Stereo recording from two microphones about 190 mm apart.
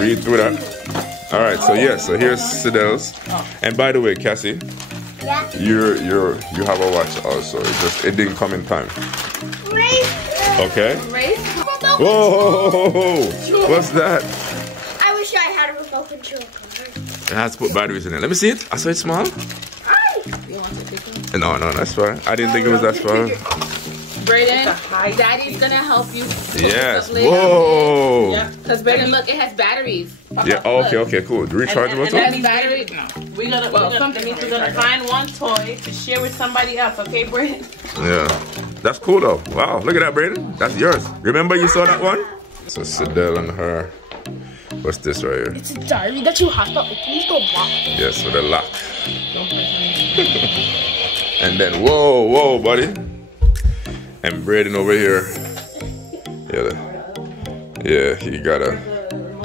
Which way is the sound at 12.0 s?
15° left (ahead or behind).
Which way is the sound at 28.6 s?
60° left (ahead or behind).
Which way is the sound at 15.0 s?
65° right (ahead or behind).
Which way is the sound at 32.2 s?
45° left (ahead or behind).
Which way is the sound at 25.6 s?
65° left (ahead or behind).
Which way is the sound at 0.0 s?
Centre (ahead or behind).